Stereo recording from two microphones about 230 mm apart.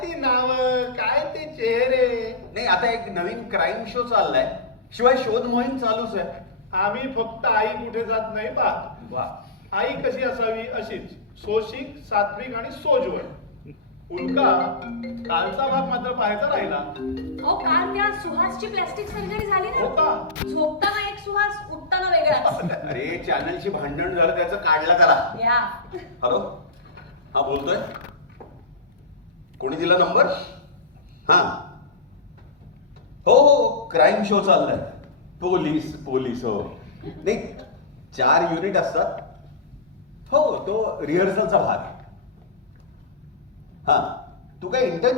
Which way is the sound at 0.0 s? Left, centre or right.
Right.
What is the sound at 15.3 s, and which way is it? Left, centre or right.
A man's voice, right.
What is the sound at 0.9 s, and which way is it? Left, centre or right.
A man's voice, right.